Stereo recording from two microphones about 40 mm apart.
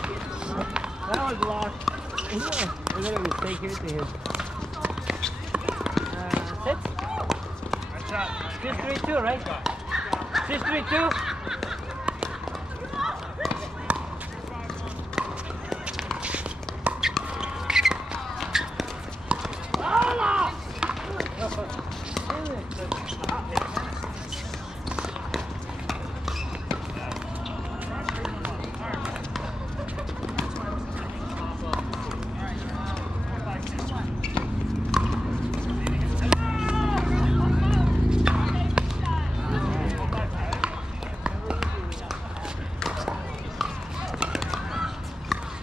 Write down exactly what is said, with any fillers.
That was lost. We're going to stay here to him. Uh, sit. six three two, right? six three two.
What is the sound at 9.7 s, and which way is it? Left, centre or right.
Horse, centre.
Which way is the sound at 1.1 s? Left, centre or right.
Centre.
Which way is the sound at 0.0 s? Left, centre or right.
Right.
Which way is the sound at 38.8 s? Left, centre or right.
Right.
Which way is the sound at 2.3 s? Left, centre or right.
Right.